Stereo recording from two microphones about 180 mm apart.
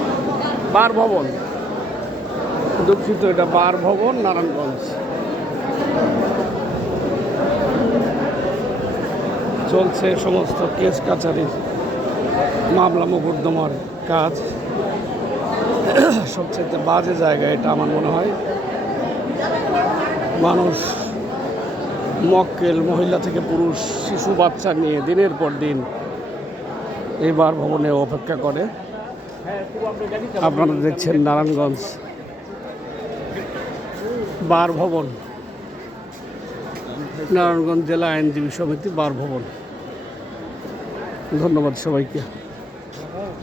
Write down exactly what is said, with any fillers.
বার ভবন, দুঃখিত, এটা বার ভবন নারায়ণগঞ্জ। চলছে সমস্ত কেস কাছারির মামলা মোকদ্দমার কাজ। সবচেয়ে বাজে জায়গা এটা আমার মনে হয়। মানুষ মক্কেল, মহিলা থেকে পুরুষ, শিশু বাচ্চা নিয়ে দিনের পর দিন এই বার ভবনে অপেক্ষা করে। আপনারা দেখছেন নারায়ণগঞ্জ বার ভবন, নারায়ণগঞ্জ জেলা আইনজীবী সমিতি বার ভবন। ধন্যবাদ সবাইকে।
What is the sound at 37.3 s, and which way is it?
Speech, centre (ahead or behind).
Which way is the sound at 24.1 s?
20° right (ahead or behind).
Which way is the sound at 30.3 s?
Centre (ahead or behind).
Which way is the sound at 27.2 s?
10° right (ahead or behind).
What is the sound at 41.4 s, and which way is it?
Speech, 10° left (ahead or behind).